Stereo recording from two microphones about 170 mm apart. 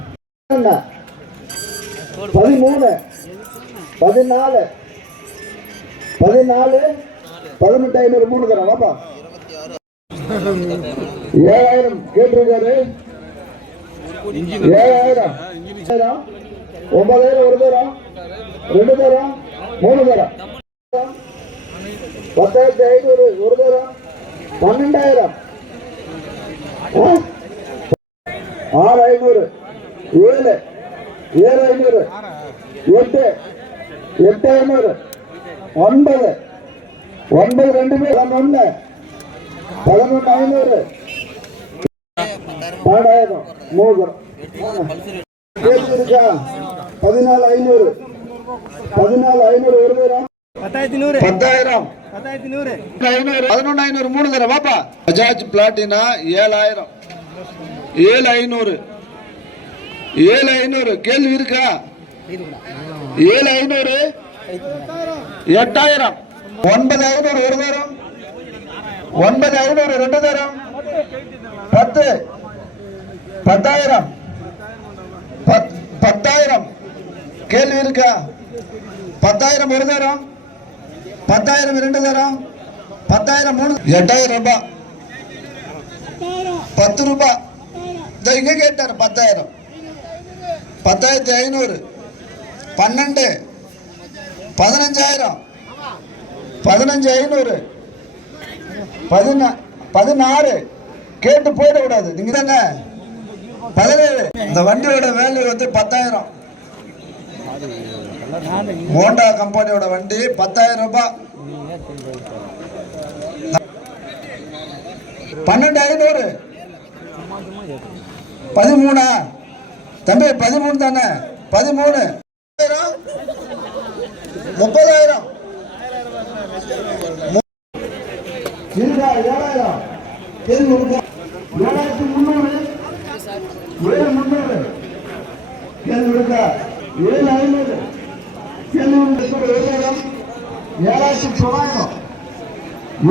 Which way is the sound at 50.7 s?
60° left (ahead or behind).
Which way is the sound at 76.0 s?
90° left.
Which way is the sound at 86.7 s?
90° left.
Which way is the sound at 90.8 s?
80° left.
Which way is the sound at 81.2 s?
90° left.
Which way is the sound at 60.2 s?
85° left.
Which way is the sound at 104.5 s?
70° left (ahead or behind).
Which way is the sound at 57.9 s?
90° left.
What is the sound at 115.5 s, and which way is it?
A man's voice, 70° left (ahead or behind).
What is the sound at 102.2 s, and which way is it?
A man's voice, 90° left.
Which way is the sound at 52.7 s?
60° left (ahead or behind).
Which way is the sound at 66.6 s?
90° left.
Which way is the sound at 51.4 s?
75° left (ahead or behind).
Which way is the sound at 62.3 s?
60° left (ahead or behind).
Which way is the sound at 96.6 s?
90° left.